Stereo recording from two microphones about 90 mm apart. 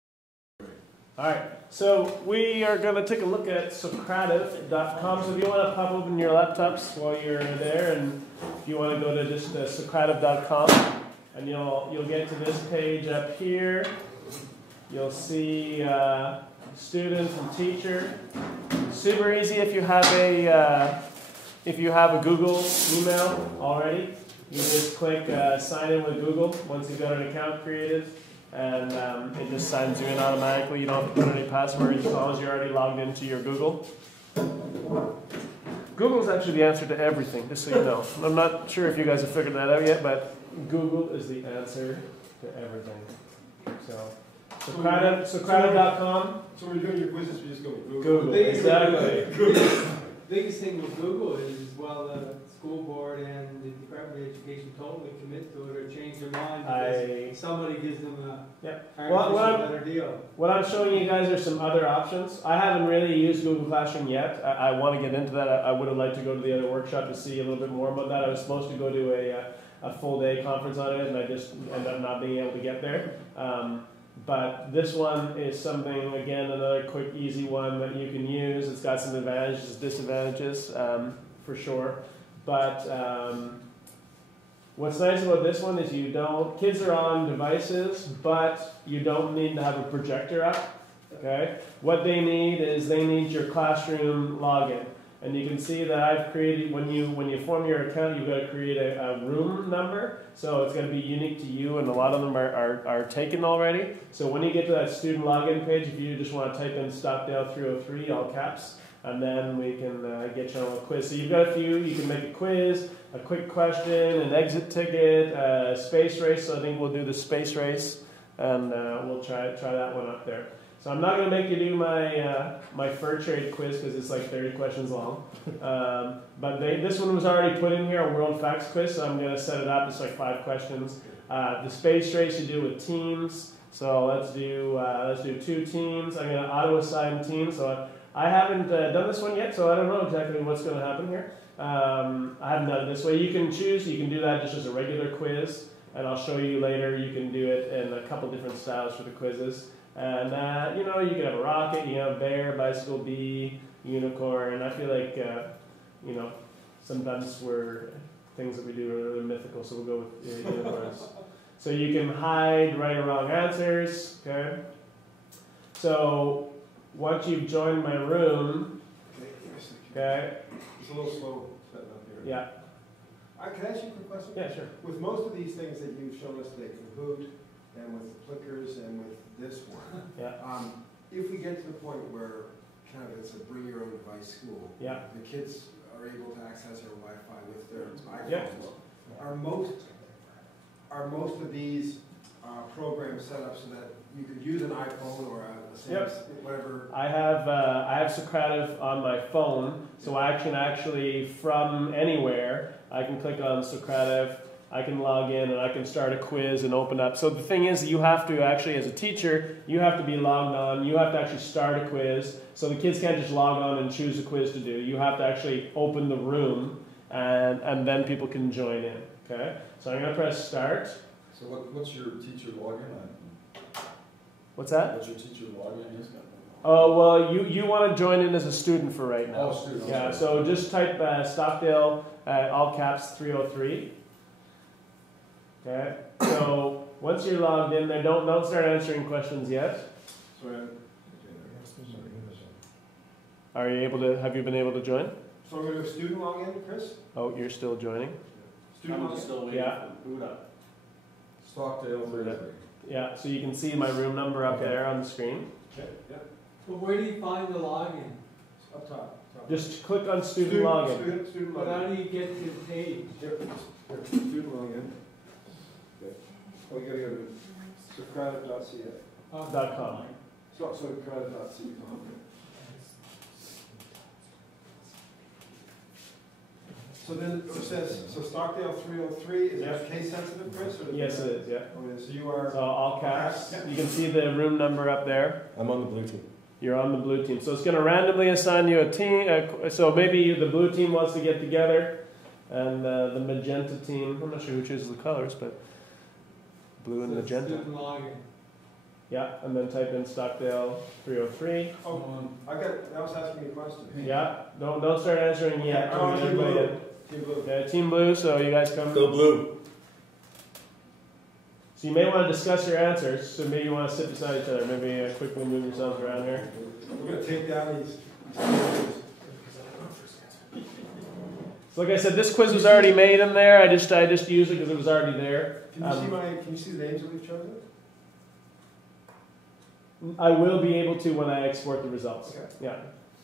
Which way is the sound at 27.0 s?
20° left (ahead or behind).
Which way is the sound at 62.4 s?
25° left (ahead or behind).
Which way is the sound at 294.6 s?
20° left (ahead or behind).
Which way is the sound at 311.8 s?
25° left (ahead or behind).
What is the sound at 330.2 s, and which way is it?
A man's voice, 25° left (ahead or behind).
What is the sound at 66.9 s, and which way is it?
A man's voice, 30° left (ahead or behind).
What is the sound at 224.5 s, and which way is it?
Speech, 25° left (ahead or behind).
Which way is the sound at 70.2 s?
25° left (ahead or behind).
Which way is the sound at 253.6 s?
35° left (ahead or behind).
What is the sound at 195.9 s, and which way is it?
Speech, 20° left (ahead or behind).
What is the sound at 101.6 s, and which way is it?
Speech, 30° left (ahead or behind).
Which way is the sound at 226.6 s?
30° left (ahead or behind).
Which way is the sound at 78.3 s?
30° left (ahead or behind).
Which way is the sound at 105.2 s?
25° left (ahead or behind).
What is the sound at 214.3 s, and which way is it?
Speech, 25° left (ahead or behind).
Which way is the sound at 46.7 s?
20° left (ahead or behind).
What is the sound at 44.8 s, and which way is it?
A man's voice, 35° left (ahead or behind).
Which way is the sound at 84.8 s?
25° left (ahead or behind).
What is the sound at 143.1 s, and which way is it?
Speech, 35° left (ahead or behind).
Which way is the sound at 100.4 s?
35° left (ahead or behind).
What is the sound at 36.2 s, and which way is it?
Speech, 25° left (ahead or behind).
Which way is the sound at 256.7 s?
40° left (ahead or behind).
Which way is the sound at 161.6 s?
25° left (ahead or behind).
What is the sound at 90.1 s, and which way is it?
Speech, 25° left (ahead or behind).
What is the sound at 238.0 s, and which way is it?
Speech, 25° left (ahead or behind).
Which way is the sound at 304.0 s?
20° left (ahead or behind).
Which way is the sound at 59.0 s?
35° left (ahead or behind).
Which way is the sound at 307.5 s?
20° left (ahead or behind).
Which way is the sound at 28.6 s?
30° left (ahead or behind).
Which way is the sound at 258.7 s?
20° left (ahead or behind).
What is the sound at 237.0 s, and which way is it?
Speech, 25° left (ahead or behind).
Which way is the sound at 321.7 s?
25° left (ahead or behind).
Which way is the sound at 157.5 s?
35° left (ahead or behind).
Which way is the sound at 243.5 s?
25° left (ahead or behind).